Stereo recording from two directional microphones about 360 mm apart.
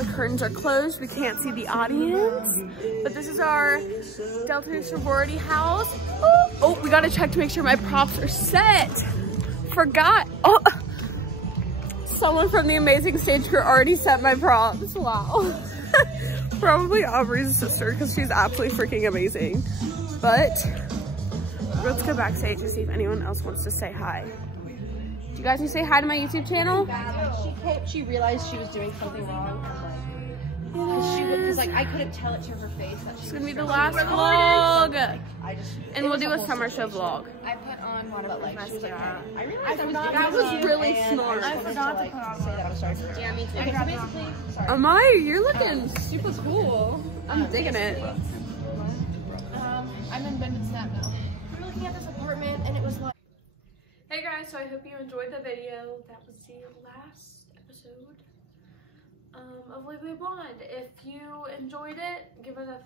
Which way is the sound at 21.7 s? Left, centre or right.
Centre.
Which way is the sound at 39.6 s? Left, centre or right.
Centre.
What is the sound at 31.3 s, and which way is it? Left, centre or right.
Speech, centre.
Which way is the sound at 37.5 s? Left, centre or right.
Left.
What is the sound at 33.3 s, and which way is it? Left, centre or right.
Speech, centre.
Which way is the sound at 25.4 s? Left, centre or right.
Centre.